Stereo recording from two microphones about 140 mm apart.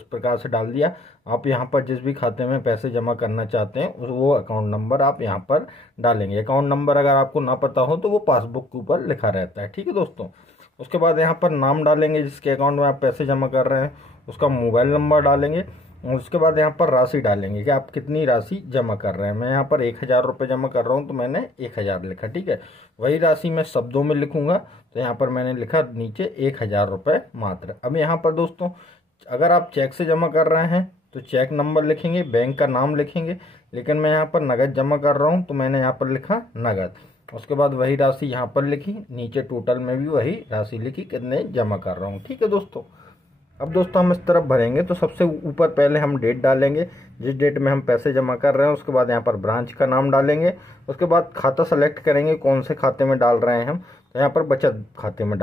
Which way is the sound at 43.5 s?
25° left (ahead or behind).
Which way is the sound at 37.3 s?
35° left (ahead or behind).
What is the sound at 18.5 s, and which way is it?
Speech, 40° left (ahead or behind).